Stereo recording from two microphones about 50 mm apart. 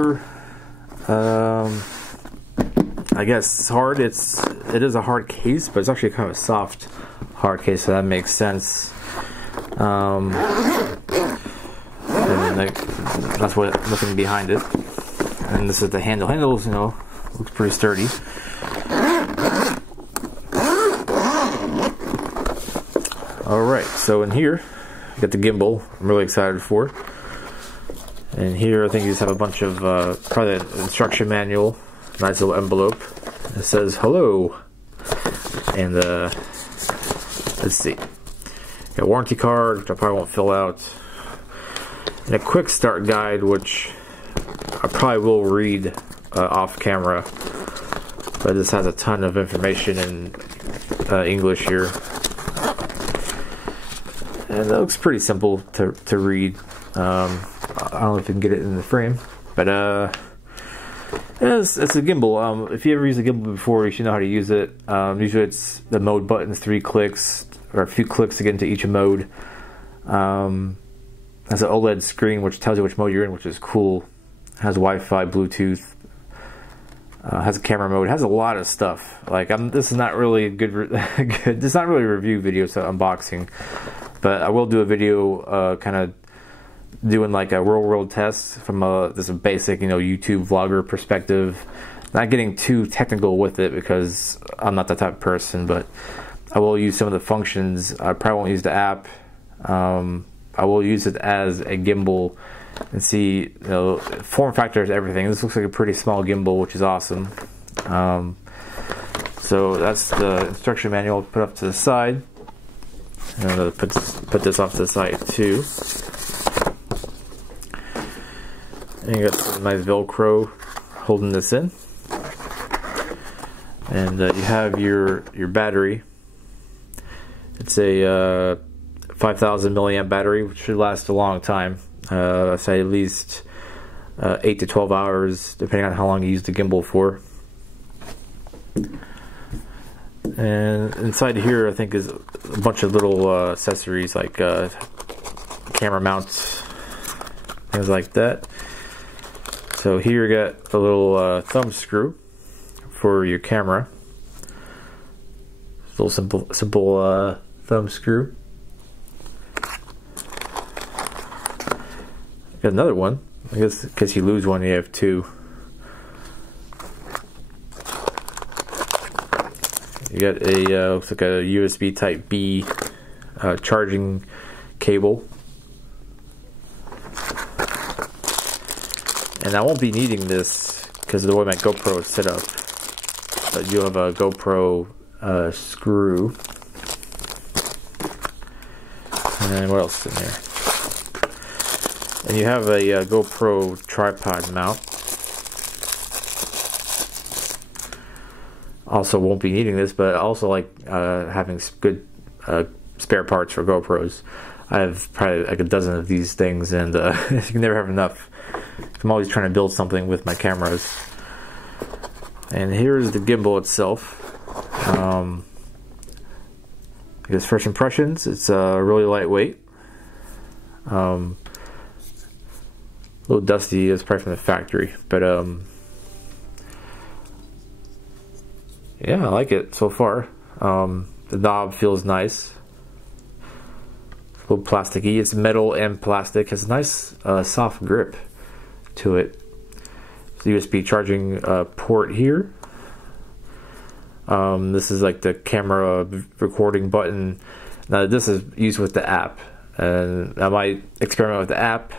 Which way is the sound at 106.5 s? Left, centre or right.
Left.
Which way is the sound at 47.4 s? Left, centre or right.
Left.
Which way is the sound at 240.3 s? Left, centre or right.
Left.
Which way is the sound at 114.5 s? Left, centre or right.
Left.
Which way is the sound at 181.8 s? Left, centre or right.
Left.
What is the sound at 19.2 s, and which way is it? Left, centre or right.
Zipper, centre.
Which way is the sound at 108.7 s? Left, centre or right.
Left.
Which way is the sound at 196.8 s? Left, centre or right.
Left.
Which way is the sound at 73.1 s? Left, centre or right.
Left.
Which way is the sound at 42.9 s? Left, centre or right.
Left.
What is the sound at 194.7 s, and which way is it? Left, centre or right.
Crumpling, left.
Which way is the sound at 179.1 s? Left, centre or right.
Left.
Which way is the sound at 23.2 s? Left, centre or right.
Left.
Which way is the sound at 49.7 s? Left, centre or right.
Left.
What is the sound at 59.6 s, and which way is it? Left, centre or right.
Speech, left.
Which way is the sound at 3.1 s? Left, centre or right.
Left.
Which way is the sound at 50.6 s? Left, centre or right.
Left.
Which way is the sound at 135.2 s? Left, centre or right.
Left.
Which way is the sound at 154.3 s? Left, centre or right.
Left.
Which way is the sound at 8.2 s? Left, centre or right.
Left.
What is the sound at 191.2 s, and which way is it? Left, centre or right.
Speech, left.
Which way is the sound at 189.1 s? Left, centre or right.
Left.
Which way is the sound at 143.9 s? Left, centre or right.
Left.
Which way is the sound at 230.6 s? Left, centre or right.
Left.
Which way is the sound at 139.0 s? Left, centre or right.
Left.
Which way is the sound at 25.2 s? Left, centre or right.
Left.